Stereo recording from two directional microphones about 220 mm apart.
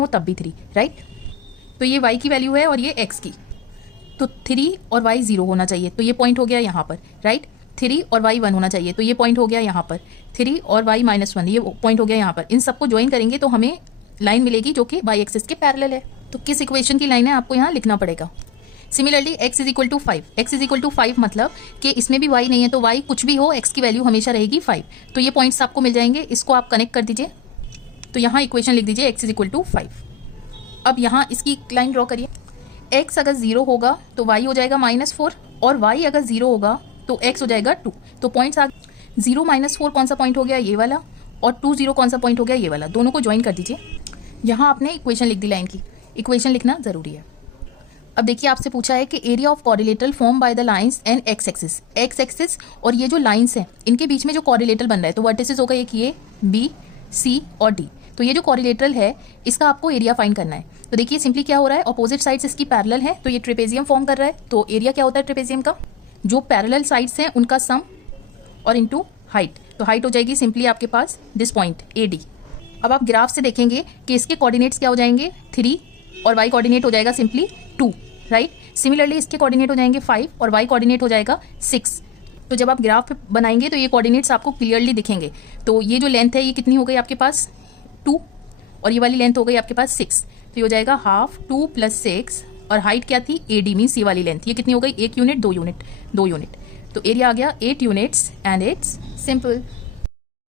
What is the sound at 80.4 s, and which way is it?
A woman's voice, 45° left (ahead or behind).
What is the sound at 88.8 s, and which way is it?
A woman's voice, 45° left (ahead or behind).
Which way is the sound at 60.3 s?
45° left (ahead or behind).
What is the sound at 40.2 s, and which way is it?
A woman's voice, 45° left (ahead or behind).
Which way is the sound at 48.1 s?
50° left (ahead or behind).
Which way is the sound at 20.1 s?
50° left (ahead or behind).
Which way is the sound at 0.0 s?
45° left (ahead or behind).